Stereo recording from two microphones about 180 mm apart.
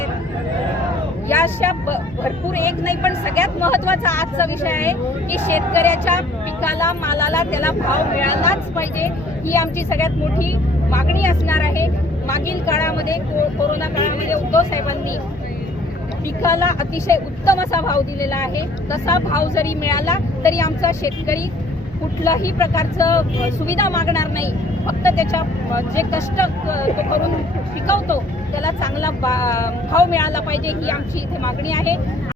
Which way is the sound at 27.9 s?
15° left (ahead or behind).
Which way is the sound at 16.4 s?
15° left (ahead or behind).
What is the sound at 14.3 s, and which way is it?
A woman's voice, 15° left (ahead or behind).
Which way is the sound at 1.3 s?
10° left (ahead or behind).